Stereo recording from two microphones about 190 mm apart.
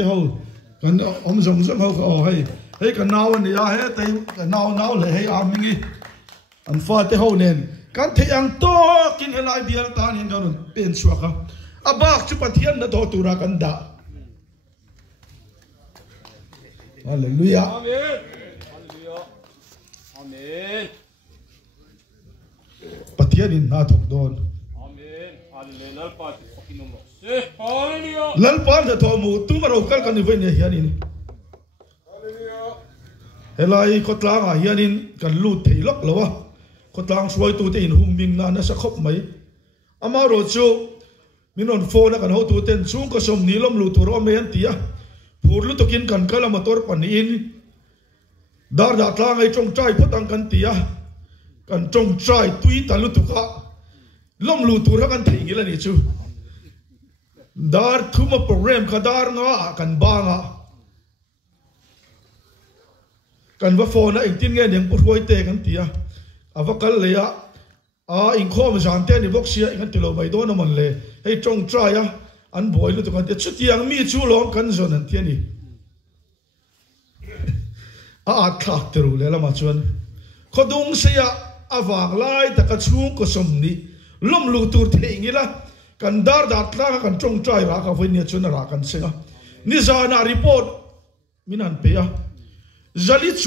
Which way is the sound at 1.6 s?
15° right (ahead or behind).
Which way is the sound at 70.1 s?
45° right (ahead or behind).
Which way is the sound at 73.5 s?
50° right (ahead or behind).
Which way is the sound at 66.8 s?
40° right (ahead or behind).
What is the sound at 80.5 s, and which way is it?
A man's voice, 45° right (ahead or behind).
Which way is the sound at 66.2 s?
40° right (ahead or behind).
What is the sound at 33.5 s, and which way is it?
A man's voice, 40° right (ahead or behind).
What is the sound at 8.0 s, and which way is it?
A man's voice, 20° left (ahead or behind).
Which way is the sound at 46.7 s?
40° right (ahead or behind).